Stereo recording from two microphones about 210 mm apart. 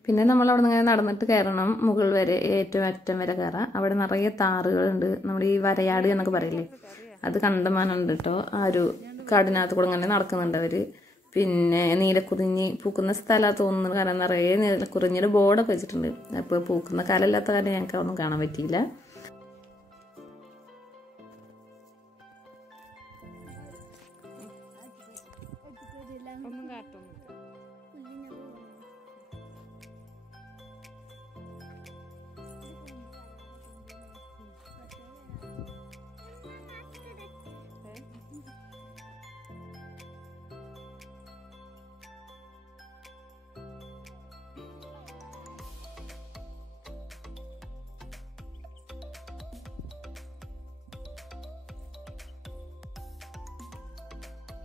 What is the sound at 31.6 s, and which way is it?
Music, centre (ahead or behind).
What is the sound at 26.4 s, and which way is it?
Music, 5° left (ahead or behind).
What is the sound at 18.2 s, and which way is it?
Speech, 15° left (ahead or behind).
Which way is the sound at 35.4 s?
Centre (ahead or behind).